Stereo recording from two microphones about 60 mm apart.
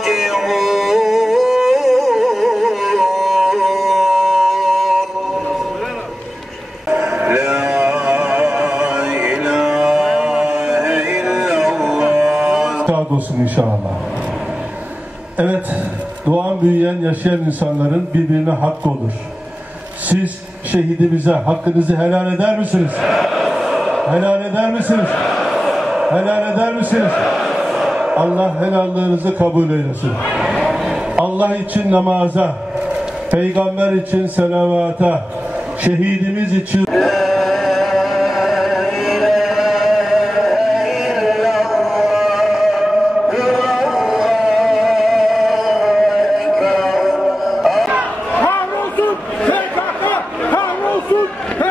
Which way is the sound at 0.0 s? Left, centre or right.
Centre.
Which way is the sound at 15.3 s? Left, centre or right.
Right.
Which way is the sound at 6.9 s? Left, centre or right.
Centre.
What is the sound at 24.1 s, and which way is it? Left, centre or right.
A man's voice, right.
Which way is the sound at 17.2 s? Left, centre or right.
Right.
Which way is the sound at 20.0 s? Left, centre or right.
Right.